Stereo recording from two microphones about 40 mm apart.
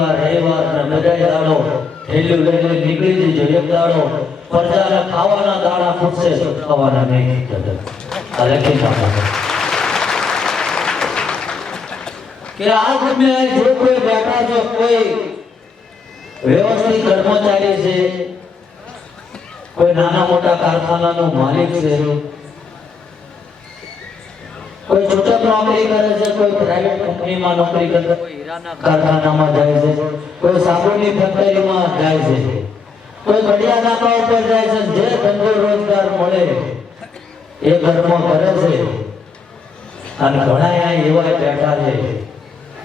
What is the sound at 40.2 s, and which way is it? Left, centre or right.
A man's voice, centre.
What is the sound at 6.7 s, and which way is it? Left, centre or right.
A man's voice, right.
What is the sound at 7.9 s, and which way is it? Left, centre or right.
Applause, centre.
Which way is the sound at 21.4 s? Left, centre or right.
Centre.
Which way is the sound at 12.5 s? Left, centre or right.
Centre.